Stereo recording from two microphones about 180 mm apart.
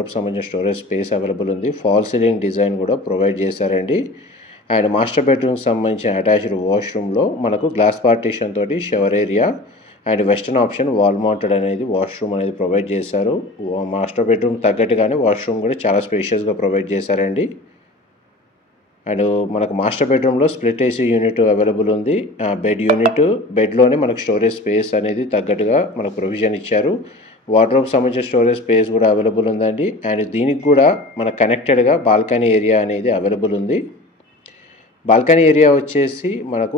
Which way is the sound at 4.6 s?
30° left (ahead or behind).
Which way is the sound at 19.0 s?
35° left (ahead or behind).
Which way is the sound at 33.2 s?
35° left (ahead or behind).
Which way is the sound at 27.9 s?
35° left (ahead or behind).